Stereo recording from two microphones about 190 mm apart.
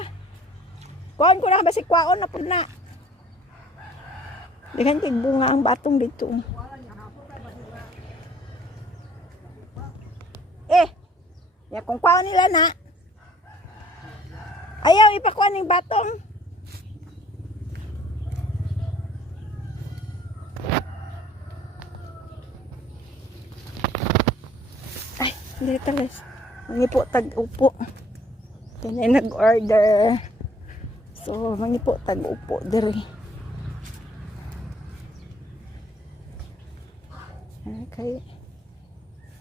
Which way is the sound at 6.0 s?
45° left (ahead or behind).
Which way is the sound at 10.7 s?
Centre (ahead or behind).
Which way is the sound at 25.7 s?
35° left (ahead or behind).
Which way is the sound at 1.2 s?
30° left (ahead or behind).